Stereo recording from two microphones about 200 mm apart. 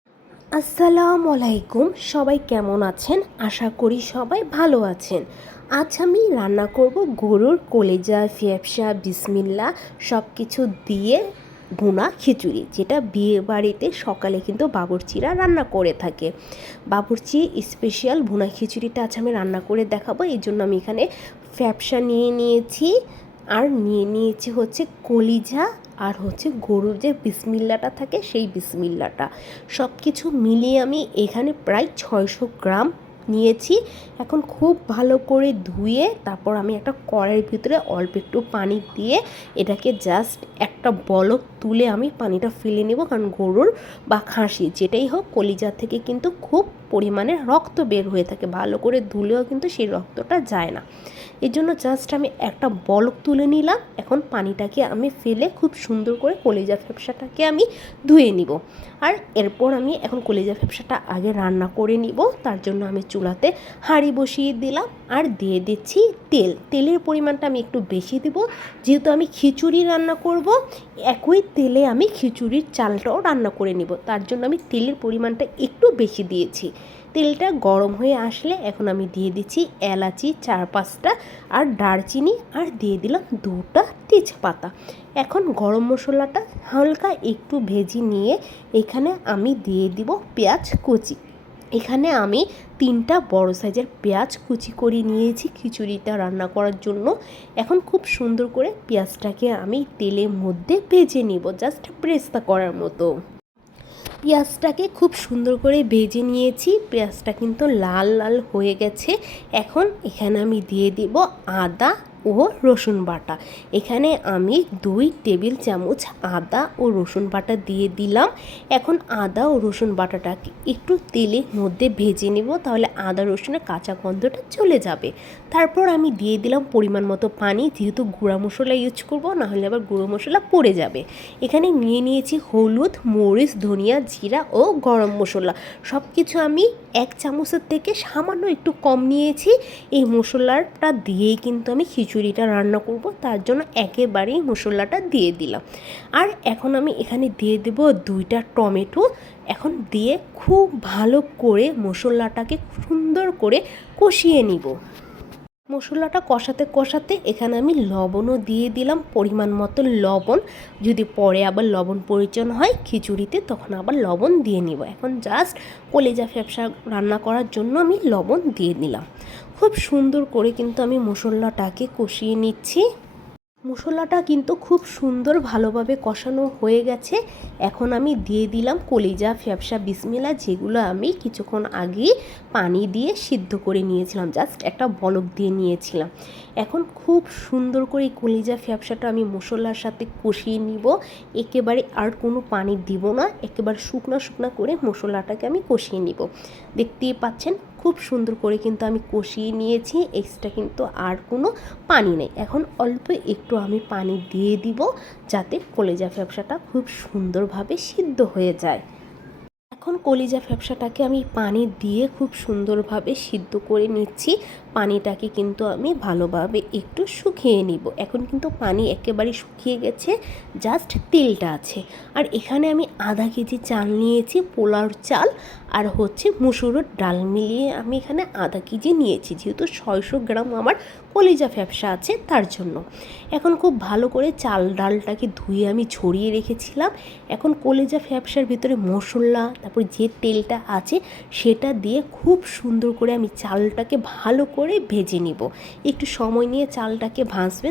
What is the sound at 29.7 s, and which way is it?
A woman's voice, centre (ahead or behind).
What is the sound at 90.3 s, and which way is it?
A woman's voice, 10° left (ahead or behind).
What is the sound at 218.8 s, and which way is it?
Speech, 25° right (ahead or behind).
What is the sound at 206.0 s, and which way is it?
A woman's voice, 5° left (ahead or behind).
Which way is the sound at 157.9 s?
5° left (ahead or behind).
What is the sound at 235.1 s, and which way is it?
A woman's voice, 30° right (ahead or behind).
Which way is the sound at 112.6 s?
5° left (ahead or behind).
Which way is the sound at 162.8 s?
40° right (ahead or behind).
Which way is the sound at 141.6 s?
Centre (ahead or behind).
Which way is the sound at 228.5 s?
25° right (ahead or behind).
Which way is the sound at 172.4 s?
30° right (ahead or behind).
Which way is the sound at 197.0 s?
Centre (ahead or behind).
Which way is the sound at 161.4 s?
5° left (ahead or behind).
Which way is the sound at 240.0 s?
25° right (ahead or behind).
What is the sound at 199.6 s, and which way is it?
A woman's voice, 30° right (ahead or behind).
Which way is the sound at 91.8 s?
Centre (ahead or behind).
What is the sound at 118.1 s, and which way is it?
A woman's voice, 10° left (ahead or behind).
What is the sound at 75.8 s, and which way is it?
A woman's voice, 5° right (ahead or behind).